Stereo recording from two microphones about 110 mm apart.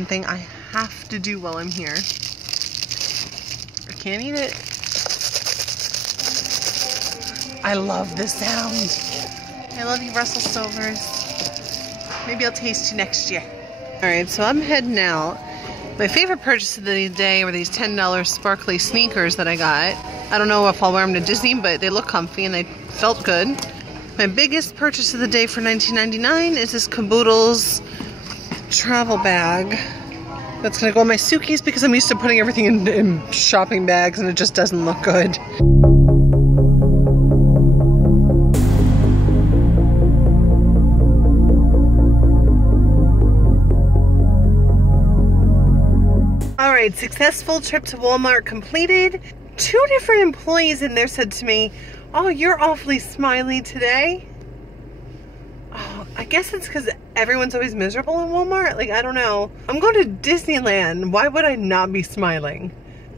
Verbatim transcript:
Thing I have to do while I'm here. I can't eat it. I love this sound. I love you, Brussels Silvers. Maybe I'll taste you next year. Alright, so I'm heading out. My favorite purchase of the day were these ten dollar sparkly sneakers that I got. I don't know if I'll wear them to Disney, but they look comfy and they felt good. My biggest purchase of the day for nineteen ninety-nine is this Caboodles travel bag. That's gonna go in my suitcase because I'm used to putting everything in, in shopping bags and it just doesn't look good. Alright, successful trip to Walmart completed. Two different employees in there said to me, "Oh, you're awfully smiley today." Oh, I guess it's because everyone's always miserable in Walmart. Like, I don't know. I'm going to Disneyland. Why would I not be smiling?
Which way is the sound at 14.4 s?
20° left (ahead or behind).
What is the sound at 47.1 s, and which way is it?
Speech, 20° left (ahead or behind).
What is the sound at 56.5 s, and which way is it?
Speech, 20° left (ahead or behind).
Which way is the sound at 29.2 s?
20° left (ahead or behind).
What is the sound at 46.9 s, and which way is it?
Speech, centre (ahead or behind).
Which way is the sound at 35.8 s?
Centre (ahead or behind).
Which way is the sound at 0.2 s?
5° right (ahead or behind).